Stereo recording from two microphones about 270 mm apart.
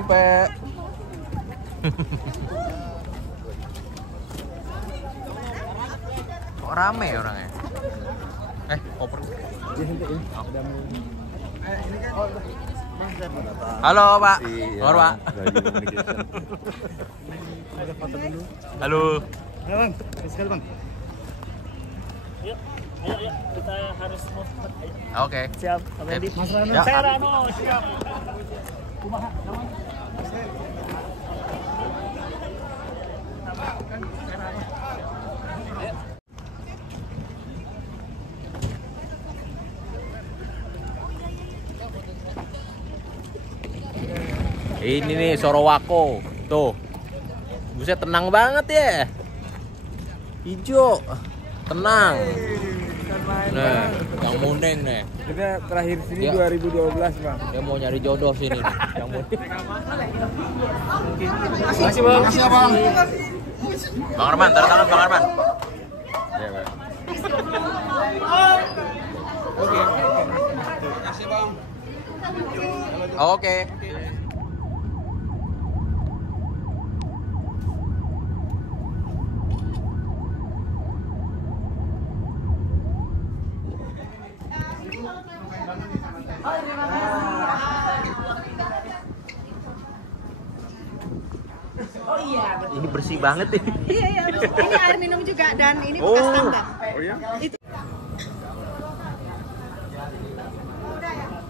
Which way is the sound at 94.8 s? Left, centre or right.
Right.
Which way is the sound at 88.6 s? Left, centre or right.
Right.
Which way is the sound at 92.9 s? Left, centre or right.
Centre.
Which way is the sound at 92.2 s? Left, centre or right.
Right.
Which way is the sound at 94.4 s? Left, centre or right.
Centre.